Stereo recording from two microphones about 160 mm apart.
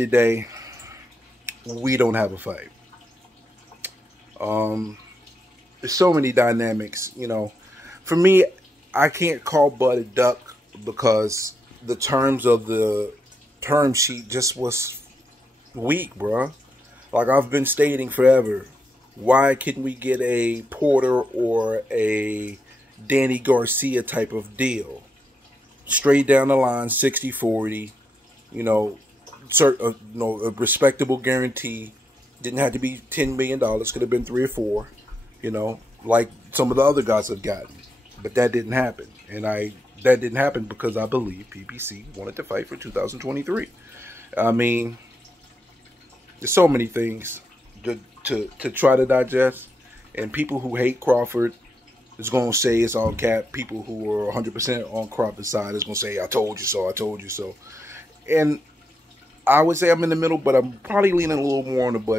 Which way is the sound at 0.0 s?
15° right (ahead or behind).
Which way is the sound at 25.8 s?
10° right (ahead or behind).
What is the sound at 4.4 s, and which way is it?
Speech, 15° right (ahead or behind).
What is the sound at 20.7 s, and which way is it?
Speech, 10° right (ahead or behind).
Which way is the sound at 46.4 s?
15° right (ahead or behind).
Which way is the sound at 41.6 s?
15° right (ahead or behind).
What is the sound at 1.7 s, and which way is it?
Speech, 20° right (ahead or behind).